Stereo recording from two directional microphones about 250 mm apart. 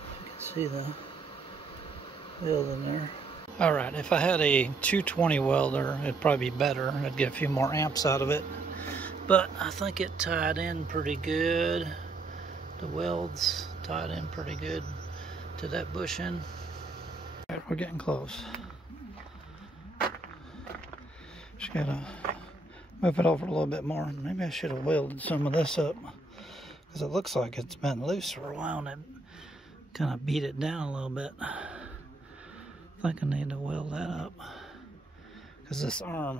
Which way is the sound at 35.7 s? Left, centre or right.
Centre.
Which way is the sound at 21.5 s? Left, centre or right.
Centre.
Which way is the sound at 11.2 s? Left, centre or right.
Centre.